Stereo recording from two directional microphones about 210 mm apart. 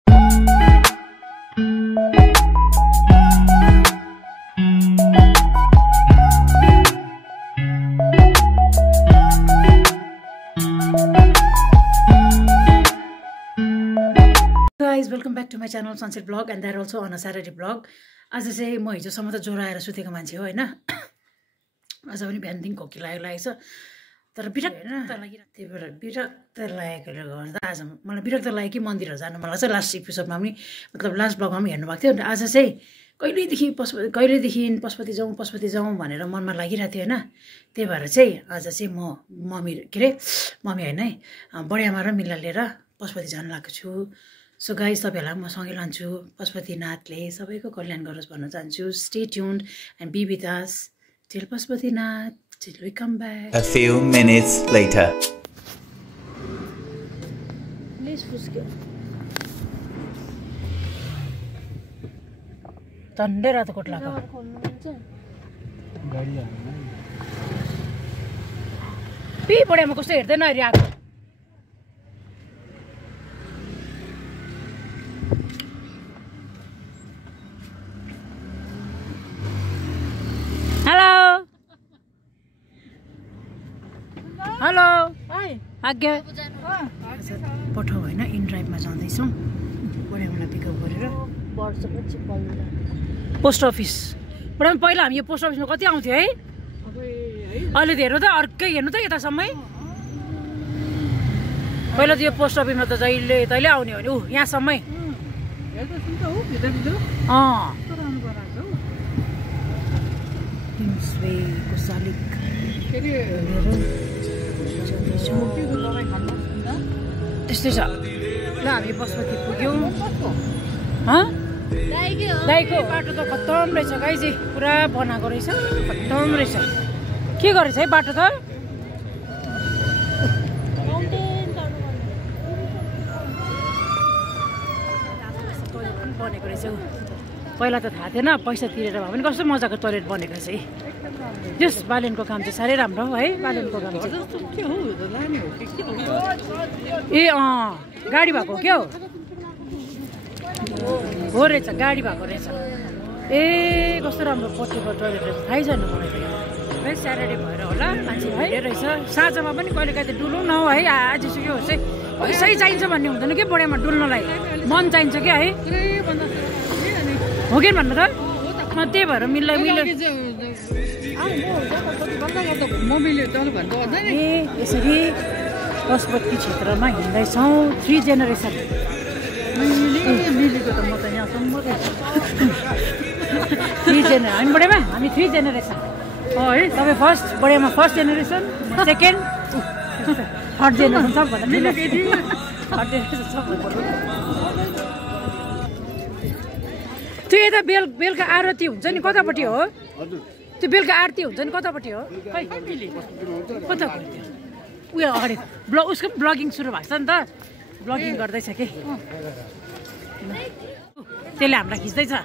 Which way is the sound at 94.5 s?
15° right (ahead or behind).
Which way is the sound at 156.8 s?
Centre (ahead or behind).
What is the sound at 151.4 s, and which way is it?
Speech, 5° right (ahead or behind).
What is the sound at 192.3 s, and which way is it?
Speech, 15° right (ahead or behind).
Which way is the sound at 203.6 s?
10° right (ahead or behind).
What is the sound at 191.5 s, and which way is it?
A man's voice, centre (ahead or behind).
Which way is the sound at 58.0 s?
40° right (ahead or behind).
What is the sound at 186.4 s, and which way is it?
Speech, 5° left (ahead or behind).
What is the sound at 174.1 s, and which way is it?
A woman's voice, 10° right (ahead or behind).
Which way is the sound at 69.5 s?
10° right (ahead or behind).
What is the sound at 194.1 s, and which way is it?
Neigh, centre (ahead or behind).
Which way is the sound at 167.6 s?
5° left (ahead or behind).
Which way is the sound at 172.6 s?
50° left (ahead or behind).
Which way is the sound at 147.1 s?
5° right (ahead or behind).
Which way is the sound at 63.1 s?
10° right (ahead or behind).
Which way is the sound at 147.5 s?
10° left (ahead or behind).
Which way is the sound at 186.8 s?
10° right (ahead or behind).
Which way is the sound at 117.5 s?
Centre (ahead or behind).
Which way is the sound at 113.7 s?
Centre (ahead or behind).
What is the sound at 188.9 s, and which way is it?
Speech, 10° right (ahead or behind).